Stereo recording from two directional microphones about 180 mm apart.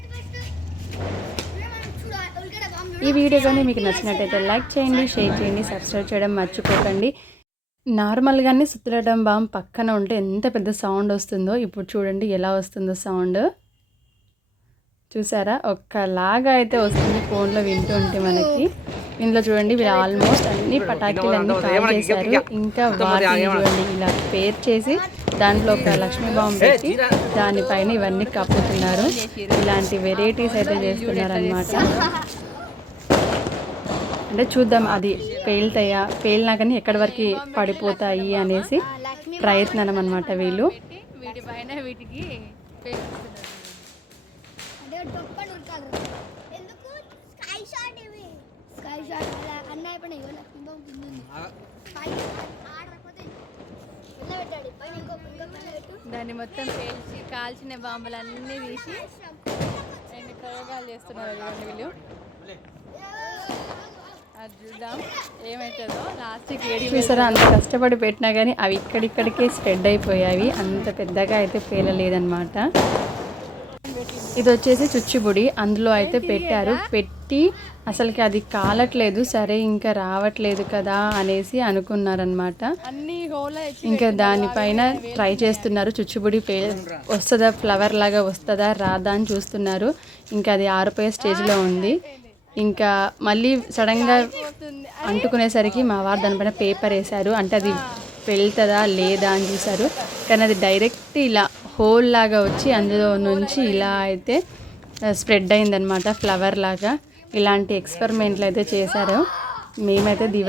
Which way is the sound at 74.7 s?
15° left (ahead or behind).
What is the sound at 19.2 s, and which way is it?
Speech, 5° right (ahead or behind).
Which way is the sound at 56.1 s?
5° left (ahead or behind).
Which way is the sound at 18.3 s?
50° right (ahead or behind).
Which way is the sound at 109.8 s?
15° right (ahead or behind).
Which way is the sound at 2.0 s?
55° left (ahead or behind).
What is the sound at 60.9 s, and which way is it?
Speech, 5° left (ahead or behind).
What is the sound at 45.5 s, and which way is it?
Speech, 25° left (ahead or behind).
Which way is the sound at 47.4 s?
55° left (ahead or behind).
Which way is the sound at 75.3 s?
10° right (ahead or behind).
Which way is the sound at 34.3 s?
10° right (ahead or behind).